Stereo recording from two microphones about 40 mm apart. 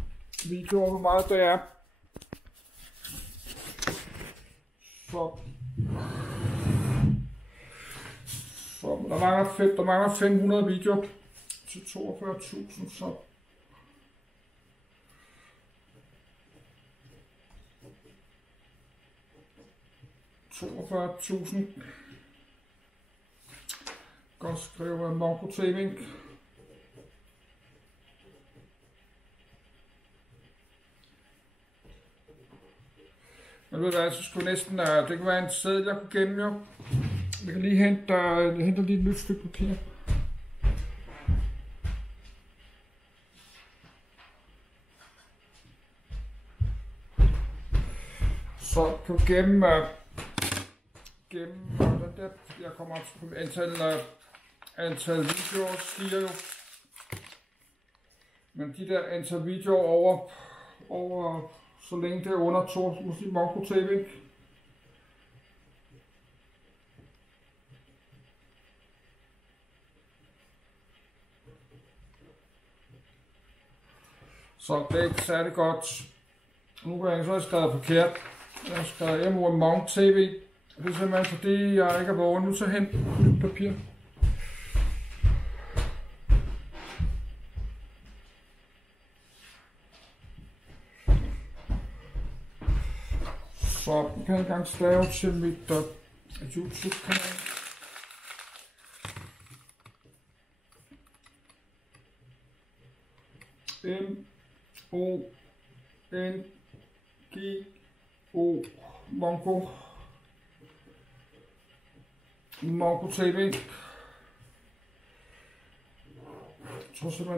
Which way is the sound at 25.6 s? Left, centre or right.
Centre.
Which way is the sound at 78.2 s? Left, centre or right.
Centre.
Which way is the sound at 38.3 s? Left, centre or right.
Right.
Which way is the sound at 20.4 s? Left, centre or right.
Centre.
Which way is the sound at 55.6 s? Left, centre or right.
Centre.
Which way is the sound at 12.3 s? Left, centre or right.
Centre.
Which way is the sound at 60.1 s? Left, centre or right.
Centre.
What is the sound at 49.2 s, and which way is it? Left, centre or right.
Speech, centre.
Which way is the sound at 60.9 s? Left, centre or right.
Centre.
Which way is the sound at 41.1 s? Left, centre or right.
Centre.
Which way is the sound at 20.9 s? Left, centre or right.
Centre.